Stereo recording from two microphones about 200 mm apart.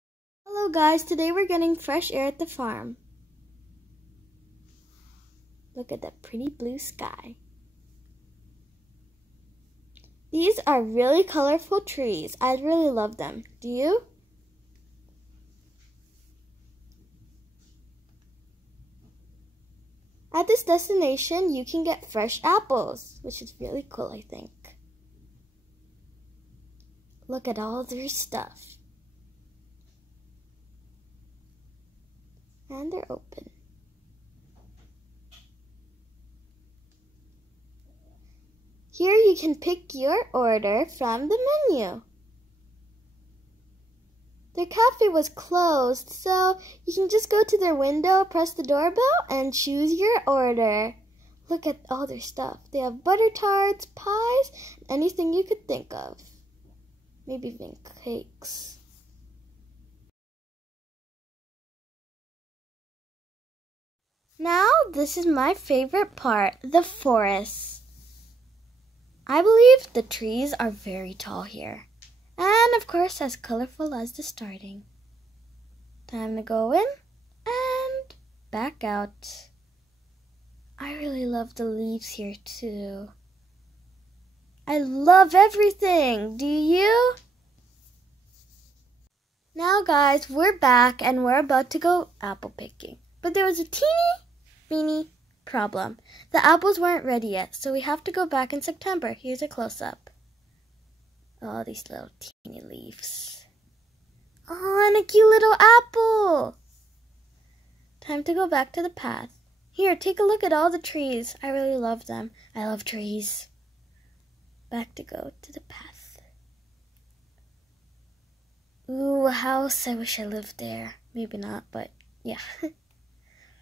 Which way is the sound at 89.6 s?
Centre (ahead or behind).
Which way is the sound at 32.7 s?
15° right (ahead or behind).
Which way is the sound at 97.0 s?
25° left (ahead or behind).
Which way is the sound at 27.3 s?
10° right (ahead or behind).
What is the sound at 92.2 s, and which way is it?
A woman's voice, 20° left (ahead or behind).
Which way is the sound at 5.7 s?
10° right (ahead or behind).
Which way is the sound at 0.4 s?
15° right (ahead or behind).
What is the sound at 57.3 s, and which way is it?
A child's voice, 15° right (ahead or behind).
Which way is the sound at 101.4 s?
Centre (ahead or behind).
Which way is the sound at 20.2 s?
15° right (ahead or behind).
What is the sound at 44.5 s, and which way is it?
A child's voice, 15° right (ahead or behind).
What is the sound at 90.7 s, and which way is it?
Speech, 20° left (ahead or behind).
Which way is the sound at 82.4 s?
Centre (ahead or behind).